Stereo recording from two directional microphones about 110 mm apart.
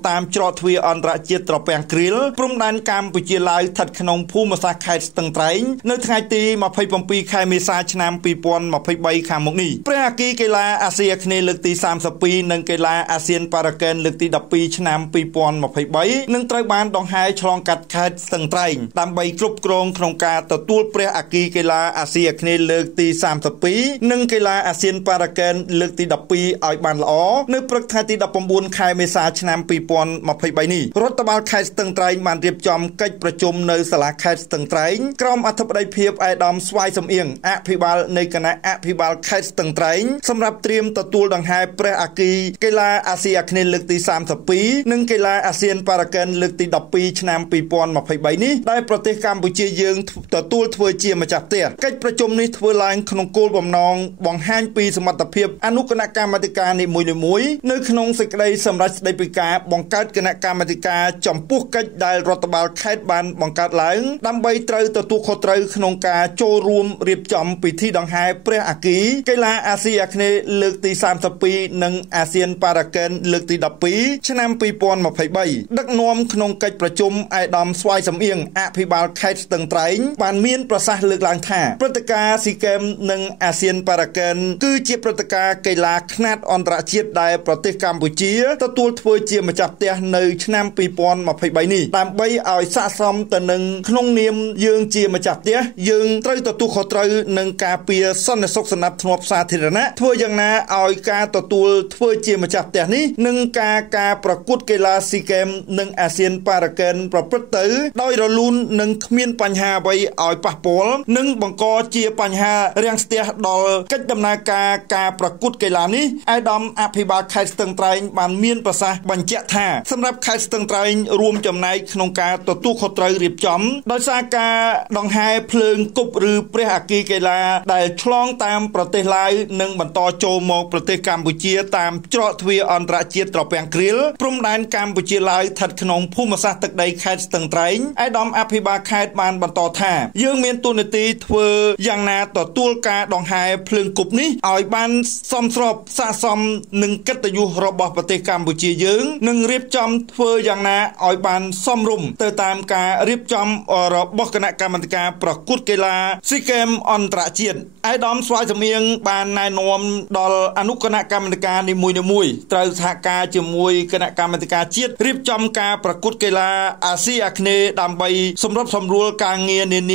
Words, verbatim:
តាមច្រកទ្វារអន្តរជាតិត្រពាំងគ្រីលព្រំដែនកម្ពុជាឡាវស្ថិតក្នុងភូមិសាស្ត្រខេត្តស្ទឹងត្រែងនៅថ្ងៃទីម្ភៃ៧ខែមេសាឆ្នាំពីរពាន់ម្ភៃបីខាងមុខនេះព្រះអគ្គកីឡាអាស៊ីអាគ្នេយ៍លើកទីសាមសិបពីរនិងកីឡាអាស៊ានប៉ារ៉ាកេនលើកទីដប់ពីរឆ្នាំពីរពាន់ម្ភៃបីនឹងត្រូវបានដង្ហែឆ្លងកាត់ខេត្តស្ទឹងត្រែងដើម្បីគ្រប់គ្រងក្នុងការទទួលព្រះអគ្គកីឡាអាស៊ីអាគ្នេយ៍លើកទីសាមសិបពីរនិងកីឡាអាស៊ានប៉ារ៉ាកេនលើកទីដប់ពីរឲ្យបានល្អនៅព្រឹកថ្ងៃទីដប់ប្រាំបួនខែមេសាឆ្នាំពីរពាន់ម្ភៃបីនេះរដ្ឋបាលខេត្តស្ទឹងត្រែងបានរៀបចំកិច្ចប្រជុំនៅសាលាខេត្តស្ទឹងត្រែងក្រុមអធិបតីភាពអាយដាមស្វាយសំអៀងអភិបាលនៃគណៈអភិបាលខេត្តស្ទឹងត្រែងសម្រាប់ត្រៀមទទួលដង្ហែព្រះអគ្គកីឡាអាស៊ីអាគ្នេយ៍លើកទីសាមសិបពីរនិងកីឡាអាស៊ានប៉ារ៉ាកេនលើកទីដប់ពីរឆ្នាំពីរពាន់ម្ភៃបីនេះដែលប្រទេសកម្ពុជាយើងទទួលធ្វើជាម្ចាស់ផ្ទះកិច្ចប្រជុំនេះធ្វើឡើងក្នុងគោលបំណងបង្ហាញពីសមត្ថភាពអនុគណៈកម្មាធិការនីមួយៗនៅក្នុងសេចក្តីសម្រេចស្តីពីការបង្កើតគណៈកម្មាធិការចំពោះកិច្ចដែលរដ្ឋបាលខេត្តបានបង្កើតឡើងដើម្បីត្រូវទទួលខុសត្រូវក្នុងការចូលរួមរៀបចំពិធីដង្ហែព្រះអគ្គកីឡាអាស៊ីអាគ្នេយ៍លើកទីសាមសិបពីរនិងអាស៊ានប៉ារ៉ាកេនលើកទីដប់ពីរឆ្នាំពីរពាន់ម្ភៃបីដឹកនាំក្នុងកិច្ចប្រជុំអាយដាមស្វាយសំអៀងអភិបាលខេត្តស្ទឹងត្រែងបានមានប្រសាសន៍លើកឡើងថាព្រឹត្តិការណ៍ស៊ីហ្គេមនិងអាស៊ានប៉ារ៉ាកេនគឺជាព្រឹត្តិការណ៍កីឡាខ្នាតអន្តរជាតិដែលប្រទេសកម្ពុជាទទួលធ្វើជាម្ចាស់ផ្ទះនៅឆ្នាំពីរពាន់ម្ភៃបីនេះដើម្បីឲ្យស័ក្តិសមទៅនឹងក្នុងនាមយើងជាម្ចាស់ផ្ទះយើងត្រូវទទួលខុសត្រូវនឹងការពារសន្តិសុខសណ្ដាប់ធ្នាប់សាធារណៈធ្វើយ៉ាងណាឲ្យការទទួលធ្វើជាម្ចាស់ផ្ទះនេះនិងការការប្រកួតកីឡាស៊ីហ្គេមនិងអាស៊ានប៉ារ៉ាកេនប្រព្រឹត្តទៅដោយរលូននិងគ្មានបញ្ហាអ្វីឲ្យប៉ះពាល់និងបង្កជាបញ្ហារាំងស្ទះដល់កិច្ចដំណើរការការប្រកួតកីឡានេះអាយដាមអភិបាលខេត្តស្ទឹងត្រែងបានមានប្រសាសន៍បញ្ជាក់ថាសម្រាប់ខេត្តស្ទឹងត្រែងរួមចំណែកក្នុងការទទួលខុសត្រូវរៀបចំដោយសារការដង្ហែភ្លើងគប់ឬព្រះអគ្គកីឡាដែលឆ្លងតាមប្រទេសឡាវនិងបន្តចូលមកប្រទេសកម្ពុជាតាមច្រកទ្វារអន្តរជាតិត្រពាំងគ្រីលព្រំដែនកម្ពុជាឡាវស្ថិតក្នុងភូមិសាស្ត្រទឹកដីខេត្តស្ទឹងត្រែងអាយដាមអភិបាលខេត្តបានបន្តថាយើងមានទូនាទីធ្វើយ៉ាងណាទទួលការដង្ហែភ្លើងគប់នេះឲ្យបានសមស្របស័ក្តិសមនឹងកិត្តិយសរបស់ប្រទេសកម្ពុជាយើងនិងរៀបចំធ្វើយ៉ាងណាឲ្យបានសមរម្យទៅតាមការរៀបចំរបស់គណៈកម្មាធិការប្រកួតកីឡាស៊ីហ្គេមអន្តរជាតិអាយដាមស្វាយសំអៀងបានណែនាំដល់អនុគណៈកម្មាធិការនីមួយៗត្រូវសហការជាមួយគណៈកម្មាធិការជាតិរៀបចំការប្រកួតកីឡាអាស៊ីអាគ្នេយ៍ដើម្បីសម្របសម្រួលការងារនានា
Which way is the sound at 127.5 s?
35° right (ahead or behind).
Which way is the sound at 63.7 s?
35° right (ahead or behind).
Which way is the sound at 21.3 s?
30° right (ahead or behind).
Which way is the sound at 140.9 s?
45° right (ahead or behind).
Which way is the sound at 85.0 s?
40° right (ahead or behind).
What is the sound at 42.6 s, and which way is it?
Speech, 30° right (ahead or behind).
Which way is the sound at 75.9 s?
25° right (ahead or behind).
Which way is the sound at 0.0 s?
25° right (ahead or behind).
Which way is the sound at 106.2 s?
35° right (ahead or behind).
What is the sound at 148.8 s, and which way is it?
A man's voice, 35° right (ahead or behind).